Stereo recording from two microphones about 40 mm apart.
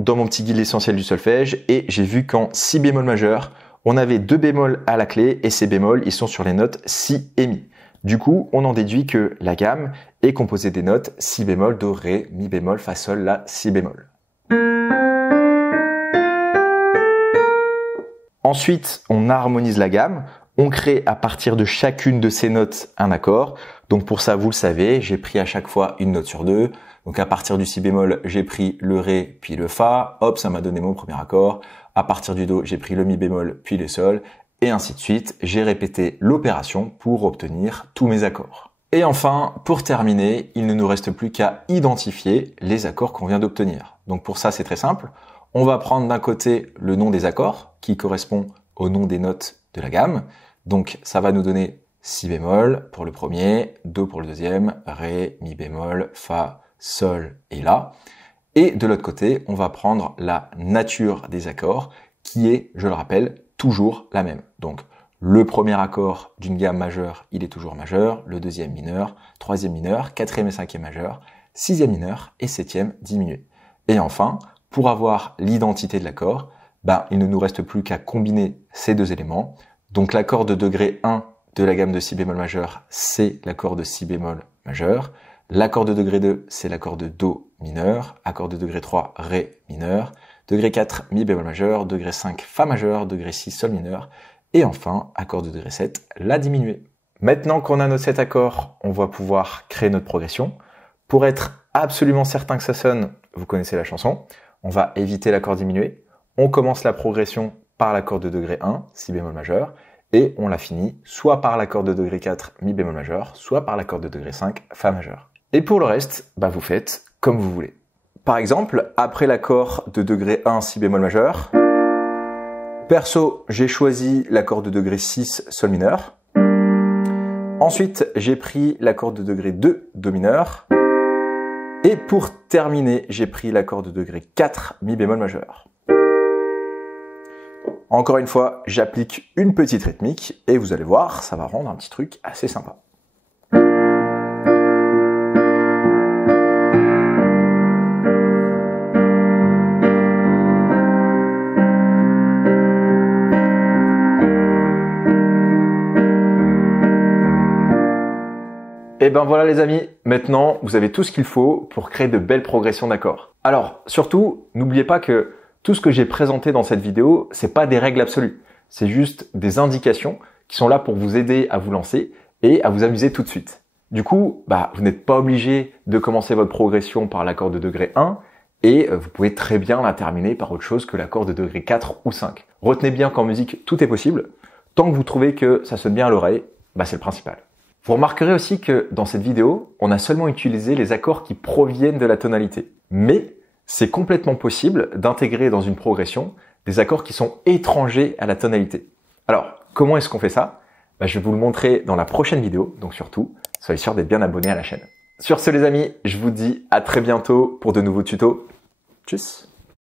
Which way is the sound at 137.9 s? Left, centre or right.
Centre.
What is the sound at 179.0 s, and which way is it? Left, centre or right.
Speech, left.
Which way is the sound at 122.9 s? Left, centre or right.
Centre.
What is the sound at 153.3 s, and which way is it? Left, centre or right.
Music, right.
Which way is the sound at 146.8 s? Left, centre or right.
Right.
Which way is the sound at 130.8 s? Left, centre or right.
Right.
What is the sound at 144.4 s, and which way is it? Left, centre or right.
Music, right.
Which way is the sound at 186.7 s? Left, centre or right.
Left.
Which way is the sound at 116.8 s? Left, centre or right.
Centre.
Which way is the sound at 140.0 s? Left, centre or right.
Centre.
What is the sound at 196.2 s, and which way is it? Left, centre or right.
Speech, centre.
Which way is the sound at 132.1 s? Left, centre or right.
Centre.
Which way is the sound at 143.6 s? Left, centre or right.
Centre.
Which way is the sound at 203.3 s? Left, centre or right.
Centre.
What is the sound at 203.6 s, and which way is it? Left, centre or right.
Speech, left.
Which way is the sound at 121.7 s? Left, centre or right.
Centre.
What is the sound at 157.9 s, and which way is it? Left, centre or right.
Music, centre.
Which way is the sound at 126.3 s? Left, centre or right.
Centre.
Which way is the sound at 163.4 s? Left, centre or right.
Left.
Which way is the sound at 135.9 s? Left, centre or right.
Right.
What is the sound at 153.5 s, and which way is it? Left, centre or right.
Music, centre.